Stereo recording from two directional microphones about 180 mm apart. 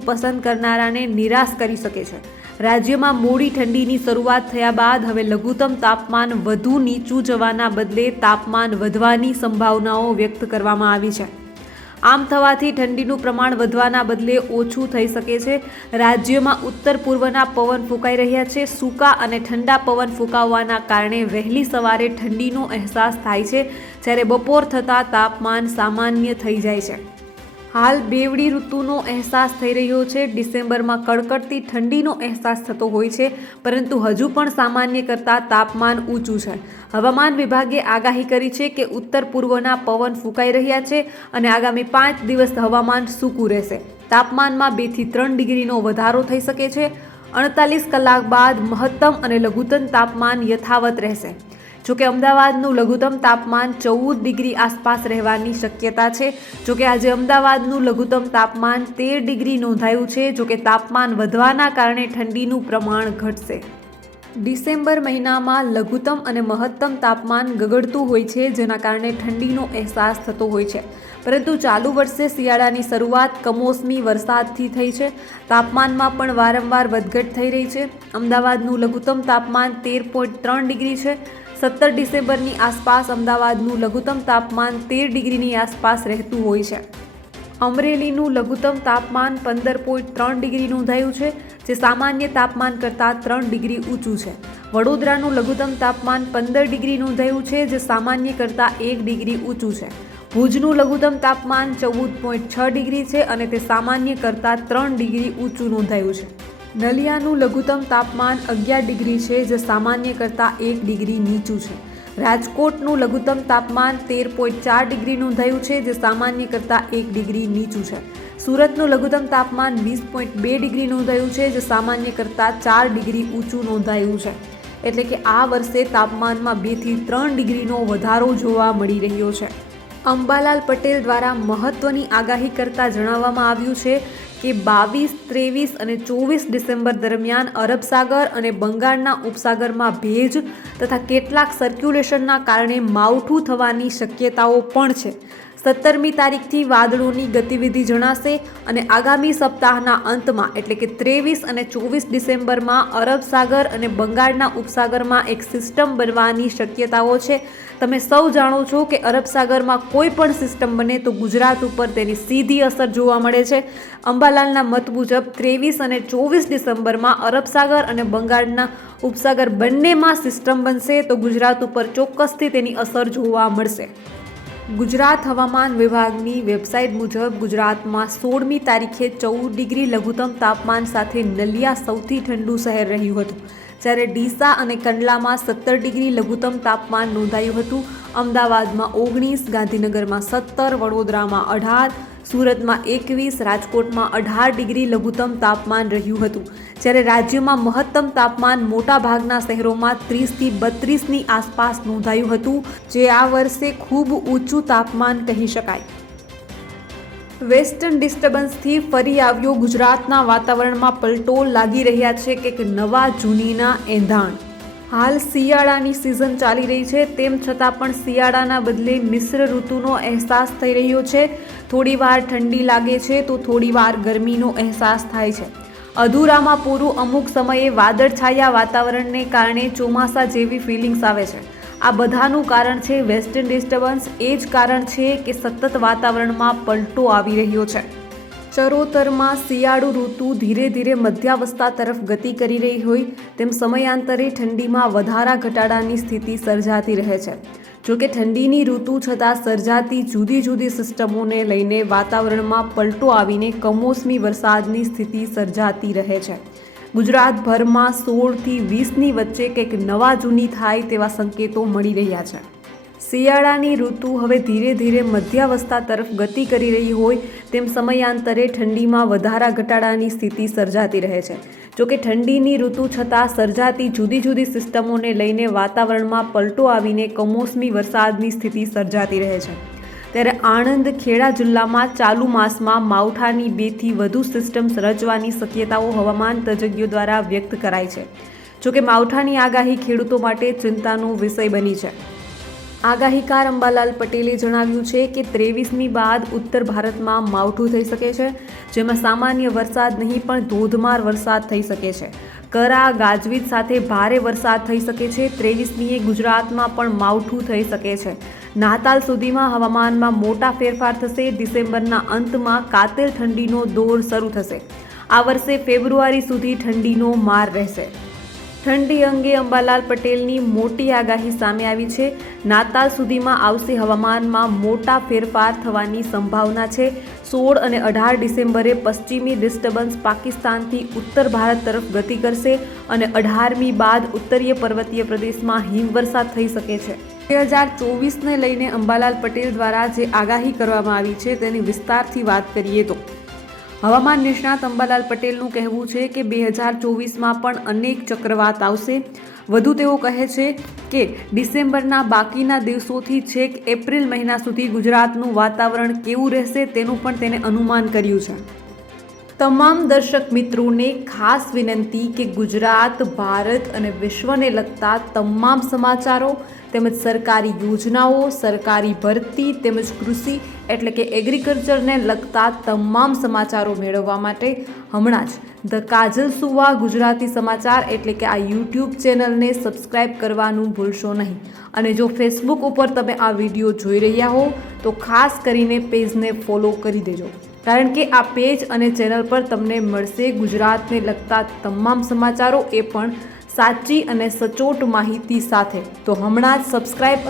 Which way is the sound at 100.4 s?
5° left (ahead or behind).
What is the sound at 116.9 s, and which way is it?
A woman's voice, 15° left (ahead or behind).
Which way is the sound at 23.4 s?
15° left (ahead or behind).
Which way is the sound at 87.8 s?
10° left (ahead or behind).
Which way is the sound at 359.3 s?
15° left (ahead or behind).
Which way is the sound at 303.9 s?
10° left (ahead or behind).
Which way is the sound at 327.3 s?
5° left (ahead or behind).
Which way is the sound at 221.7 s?
5° left (ahead or behind).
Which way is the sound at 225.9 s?
5° left (ahead or behind).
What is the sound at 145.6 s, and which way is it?
A woman's voice, 10° left (ahead or behind).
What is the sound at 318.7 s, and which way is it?
A woman's voice, 10° left (ahead or behind).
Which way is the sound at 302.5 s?
10° left (ahead or behind).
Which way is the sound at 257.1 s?
15° left (ahead or behind).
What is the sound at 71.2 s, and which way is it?
A woman's voice, 10° left (ahead or behind).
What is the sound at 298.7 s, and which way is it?
A woman's voice, 5° left (ahead or behind).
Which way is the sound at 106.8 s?
20° left (ahead or behind).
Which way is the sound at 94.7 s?
10° left (ahead or behind).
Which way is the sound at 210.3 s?
25° left (ahead or behind).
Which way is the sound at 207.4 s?
15° left (ahead or behind).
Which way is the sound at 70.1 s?
20° left (ahead or behind).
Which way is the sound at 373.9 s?
20° left (ahead or behind).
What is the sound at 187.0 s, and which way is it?
A woman's voice, 15° left (ahead or behind).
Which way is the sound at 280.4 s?
10° left (ahead or behind).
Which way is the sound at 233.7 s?
15° left (ahead or behind).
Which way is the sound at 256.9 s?
5° left (ahead or behind).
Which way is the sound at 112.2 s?
15° left (ahead or behind).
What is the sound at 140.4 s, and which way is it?
A woman's voice, 10° left (ahead or behind).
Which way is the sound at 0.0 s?
15° left (ahead or behind).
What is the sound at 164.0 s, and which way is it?
A woman's voice, 15° left (ahead or behind).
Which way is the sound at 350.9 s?
10° left (ahead or behind).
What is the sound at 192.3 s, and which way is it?
A woman's voice, 10° left (ahead or behind).